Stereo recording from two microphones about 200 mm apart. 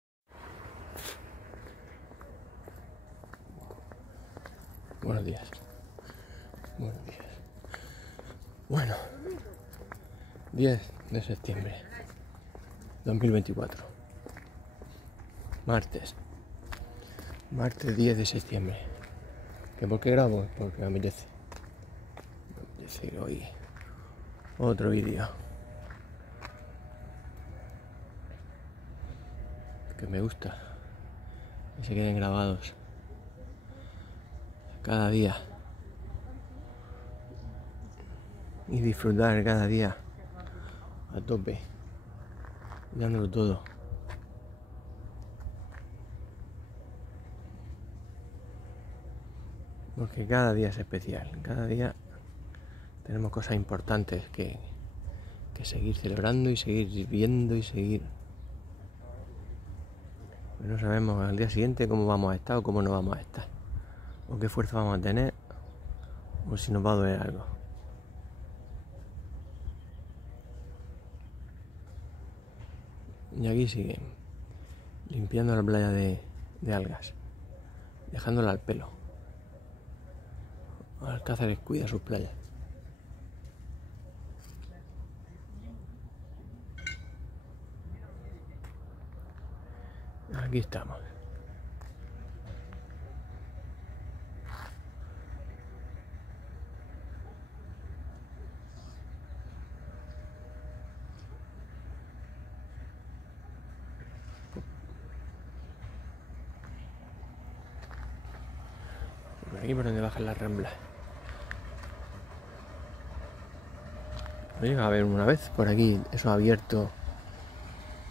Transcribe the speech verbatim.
Buenos días. Buenos días. Bueno, diez de septiembre dos mil veinticuatro. Martes. Martes diez de septiembre. ¿Que por qué grabo? Porque me apetece. Me apetece hoy otro vídeo. Que me gusta que se queden grabados cada día y disfrutar cada día a tope, dándolo todo. Porque cada día es especial, cada día tenemos cosas importantes que, que seguir celebrando y seguir viviendo y seguir. No sabemos al día siguiente cómo vamos a estar o cómo no vamos a estar, o qué fuerza vamos a tener, o si nos va a doler algo. Y aquí sigue, limpiando la playa de, de algas, dejándola al pelo. Alcázares cuida sus playas. Aquí estamos. Por aquí por donde bajan las ramblas. Lo llega a ver una vez por aquí, eso abierto.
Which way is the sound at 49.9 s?
20° left (ahead or behind).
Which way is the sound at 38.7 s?
10° left (ahead or behind).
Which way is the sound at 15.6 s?
20° left (ahead or behind).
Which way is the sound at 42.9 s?
30° left (ahead or behind).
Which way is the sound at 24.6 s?
20° left (ahead or behind).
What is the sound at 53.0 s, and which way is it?
Speech, 15° left (ahead or behind).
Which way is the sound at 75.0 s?
20° left (ahead or behind).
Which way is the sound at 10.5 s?
25° left (ahead or behind).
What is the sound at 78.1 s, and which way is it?
Speech, 20° left (ahead or behind).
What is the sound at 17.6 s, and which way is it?
Speech, 15° left (ahead or behind).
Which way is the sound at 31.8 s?
30° left (ahead or behind).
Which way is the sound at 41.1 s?
35° left (ahead or behind).